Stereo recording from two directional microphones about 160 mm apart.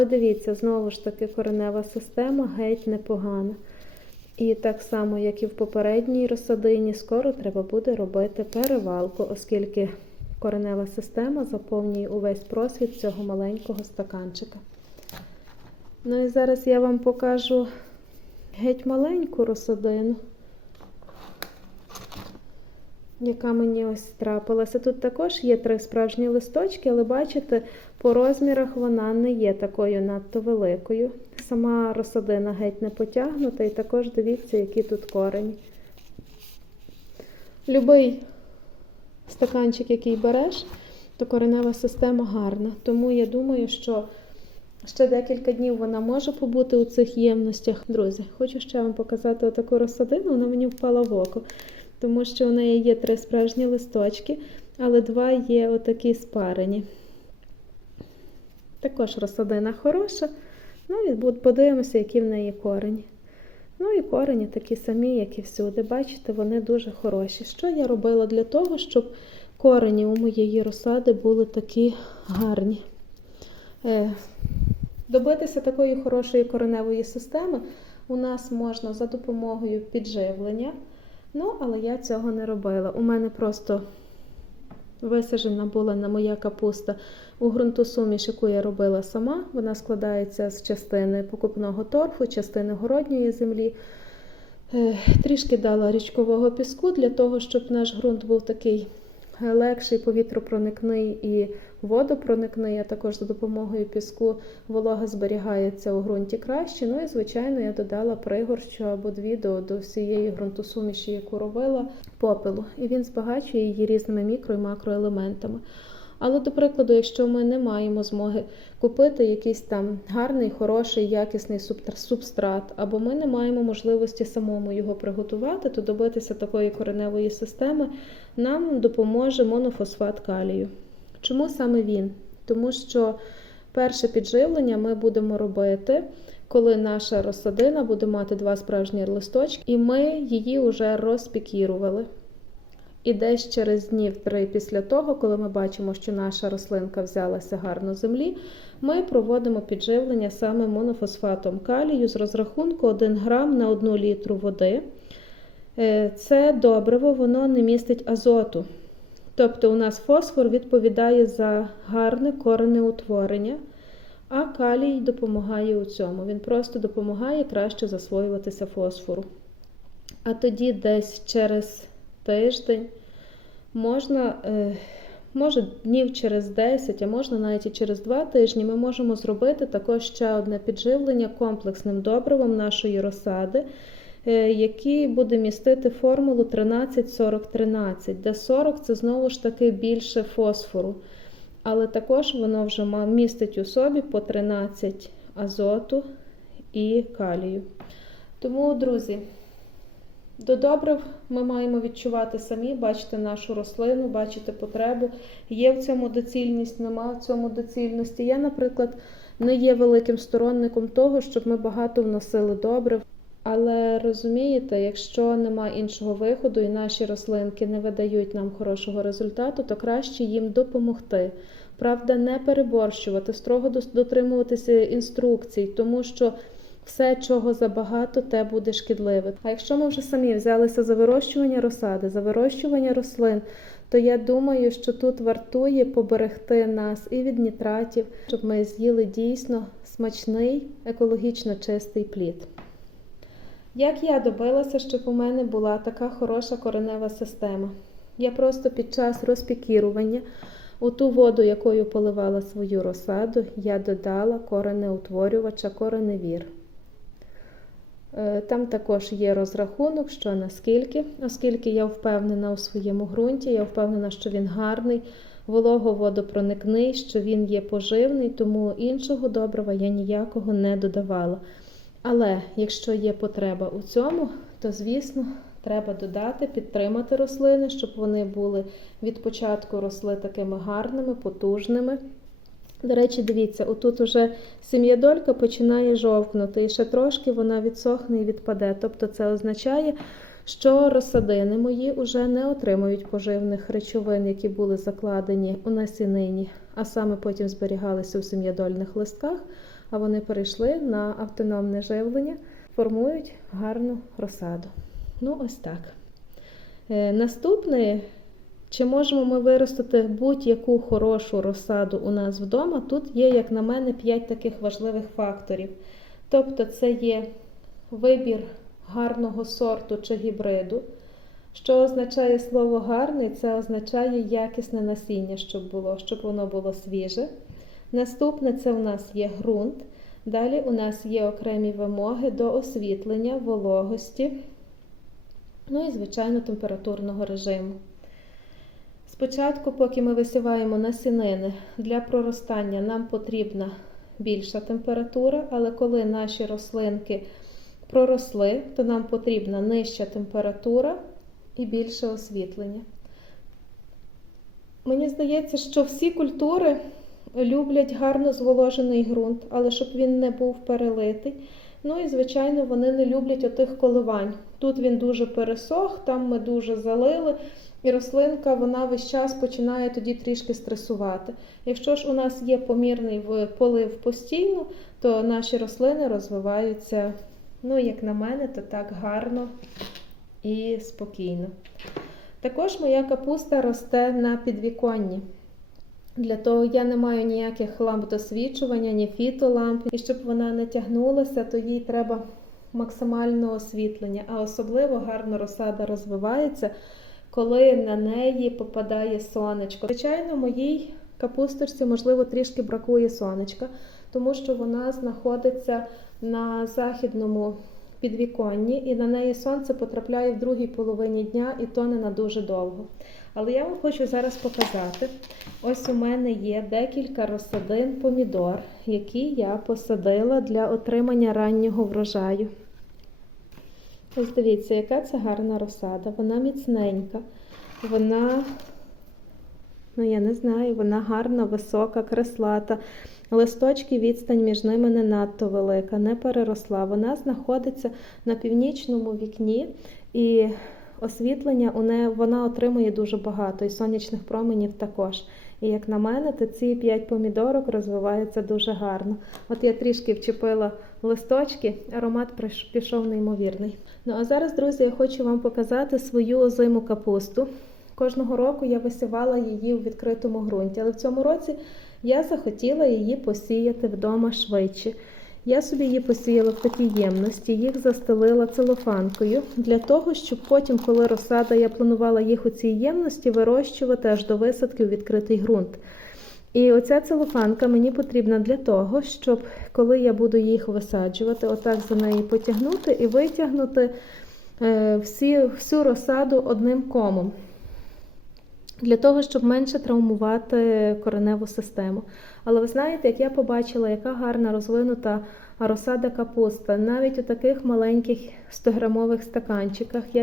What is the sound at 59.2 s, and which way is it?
A woman's voice, 15° left (ahead or behind).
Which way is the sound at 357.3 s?
35° left (ahead or behind).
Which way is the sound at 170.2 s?
35° left (ahead or behind).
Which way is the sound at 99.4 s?
20° left (ahead or behind).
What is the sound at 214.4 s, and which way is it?
A woman's voice, 35° left (ahead or behind).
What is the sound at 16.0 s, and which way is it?
Speech, 25° left (ahead or behind).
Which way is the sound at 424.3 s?
35° left (ahead or behind).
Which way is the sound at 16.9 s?
Centre (ahead or behind).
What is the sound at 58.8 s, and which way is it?
Speech, 35° left (ahead or behind).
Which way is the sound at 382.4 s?
40° left (ahead or behind).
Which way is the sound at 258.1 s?
25° left (ahead or behind).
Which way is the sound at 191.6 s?
35° left (ahead or behind).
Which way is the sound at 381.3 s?
40° left (ahead or behind).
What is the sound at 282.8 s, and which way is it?
A woman's voice, 30° left (ahead or behind).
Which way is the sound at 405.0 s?
30° left (ahead or behind).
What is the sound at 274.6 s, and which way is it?
A woman's voice, 25° left (ahead or behind).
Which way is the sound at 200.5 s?
35° left (ahead or behind).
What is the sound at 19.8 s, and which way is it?
Speech, 35° left (ahead or behind).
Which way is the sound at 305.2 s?
35° left (ahead or behind).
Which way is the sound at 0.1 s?
10° left (ahead or behind).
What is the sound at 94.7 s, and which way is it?
A woman's voice, 30° left (ahead or behind).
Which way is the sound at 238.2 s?
25° left (ahead or behind).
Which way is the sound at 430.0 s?
5° left (ahead or behind).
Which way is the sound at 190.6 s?
35° left (ahead or behind).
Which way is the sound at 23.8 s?
15° left (ahead or behind).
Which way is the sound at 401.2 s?
25° left (ahead or behind).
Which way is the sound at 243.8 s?
35° left (ahead or behind).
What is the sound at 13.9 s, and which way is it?
Speech, 25° left (ahead or behind).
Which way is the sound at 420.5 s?
15° left (ahead or behind).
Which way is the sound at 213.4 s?
35° left (ahead or behind).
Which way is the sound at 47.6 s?
30° left (ahead or behind).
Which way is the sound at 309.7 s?
30° left (ahead or behind).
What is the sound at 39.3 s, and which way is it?
A woman's voice, 35° left (ahead or behind).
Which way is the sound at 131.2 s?
30° left (ahead or behind).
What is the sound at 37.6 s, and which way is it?
A woman's voice, 25° left (ahead or behind).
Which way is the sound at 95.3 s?
30° left (ahead or behind).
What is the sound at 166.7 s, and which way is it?
A woman's voice, 35° left (ahead or behind).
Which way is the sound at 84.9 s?
35° left (ahead or behind).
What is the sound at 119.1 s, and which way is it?
A woman's voice, 25° left (ahead or behind).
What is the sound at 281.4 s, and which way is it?
Speech, 10° left (ahead or behind).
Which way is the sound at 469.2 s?
25° left (ahead or behind).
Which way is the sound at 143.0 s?
25° left (ahead or behind).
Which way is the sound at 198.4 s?
30° left (ahead or behind).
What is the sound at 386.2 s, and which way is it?
A woman's voice, 30° left (ahead or behind).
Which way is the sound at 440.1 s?
15° left (ahead or behind).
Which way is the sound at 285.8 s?
30° left (ahead or behind).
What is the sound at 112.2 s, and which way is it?
A woman's voice, 20° left (ahead or behind).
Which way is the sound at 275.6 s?
35° left (ahead or behind).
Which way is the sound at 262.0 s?
30° left (ahead or behind).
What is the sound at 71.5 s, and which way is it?
A woman's voice, 25° left (ahead or behind).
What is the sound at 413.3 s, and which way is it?
A woman's voice, 40° left (ahead or behind).